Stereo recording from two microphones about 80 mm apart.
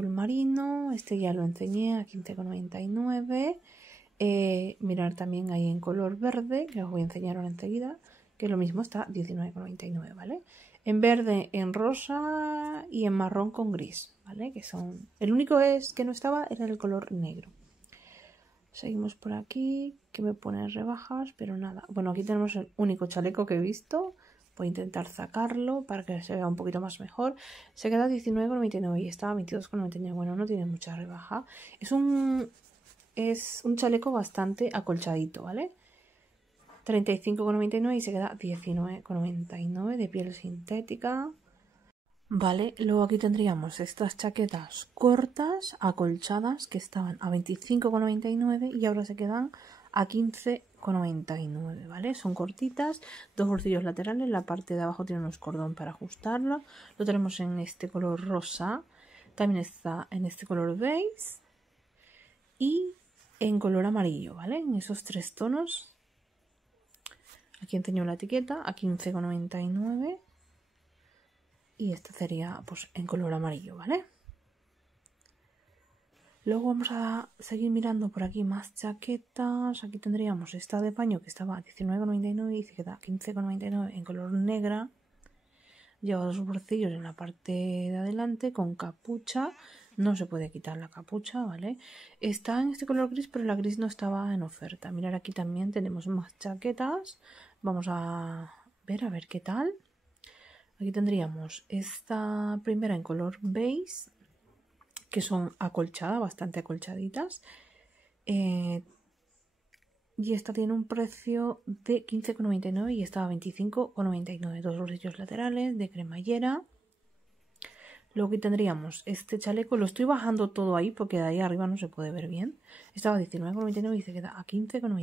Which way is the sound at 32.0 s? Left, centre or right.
Centre.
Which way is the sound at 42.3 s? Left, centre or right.
Right.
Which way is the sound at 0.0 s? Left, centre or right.
Right.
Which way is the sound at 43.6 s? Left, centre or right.
Right.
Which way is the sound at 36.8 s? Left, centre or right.
Right.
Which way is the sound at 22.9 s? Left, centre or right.
Right.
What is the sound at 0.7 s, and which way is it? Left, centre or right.
Speech, centre.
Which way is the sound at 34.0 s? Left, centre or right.
Centre.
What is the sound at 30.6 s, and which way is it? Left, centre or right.
Speech, right.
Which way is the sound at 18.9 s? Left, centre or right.
Right.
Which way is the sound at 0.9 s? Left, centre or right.
Right.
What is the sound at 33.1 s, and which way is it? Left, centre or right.
Speech, right.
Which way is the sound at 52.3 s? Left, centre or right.
Centre.